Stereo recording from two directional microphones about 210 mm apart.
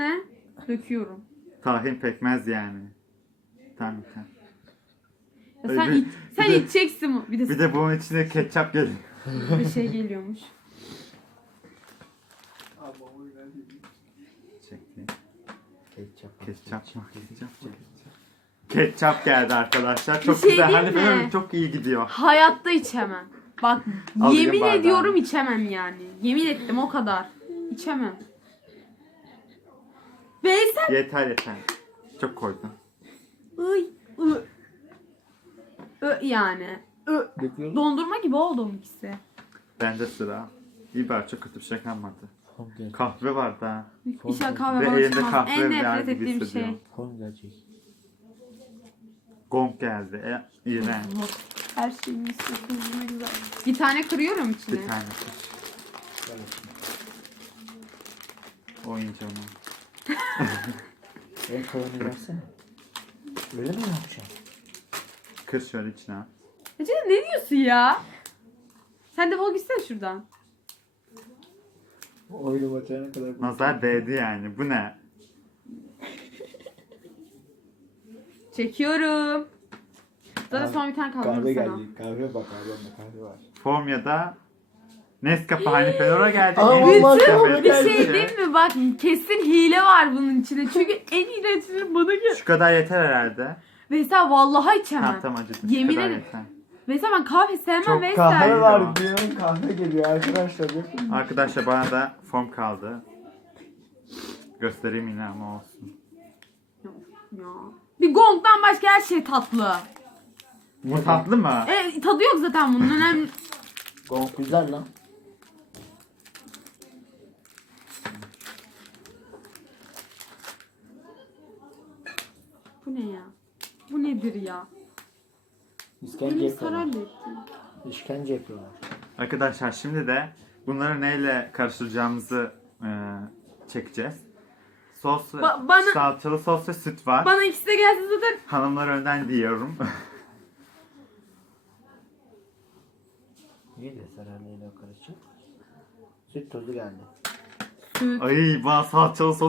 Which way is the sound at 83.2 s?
15° right (ahead or behind).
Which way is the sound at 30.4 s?
5° left (ahead or behind).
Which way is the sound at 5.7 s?
5° right (ahead or behind).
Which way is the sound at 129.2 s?
15° right (ahead or behind).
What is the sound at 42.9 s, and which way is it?
Speech, 15° right (ahead or behind).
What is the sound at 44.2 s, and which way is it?
Speech, 5° left (ahead or behind).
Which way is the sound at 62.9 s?
5° right (ahead or behind).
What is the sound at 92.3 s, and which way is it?
Speech, 15° right (ahead or behind).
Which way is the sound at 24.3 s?
Centre (ahead or behind).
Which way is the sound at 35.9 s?
5° left (ahead or behind).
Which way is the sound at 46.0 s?
Centre (ahead or behind).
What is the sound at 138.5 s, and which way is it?
Speech, 15° right (ahead or behind).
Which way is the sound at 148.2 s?
15° right (ahead or behind).